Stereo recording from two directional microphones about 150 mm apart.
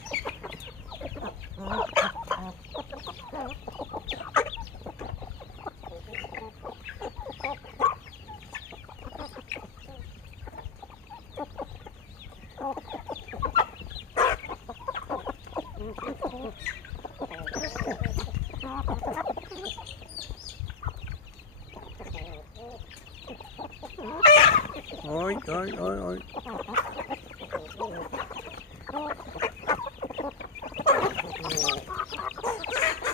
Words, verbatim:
Ôi ôi ôi ôi.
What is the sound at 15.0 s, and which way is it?
Chicken, 15° left (ahead or behind).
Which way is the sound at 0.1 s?
5° left (ahead or behind).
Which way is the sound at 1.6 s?
10° right (ahead or behind).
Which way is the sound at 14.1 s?
25° left (ahead or behind).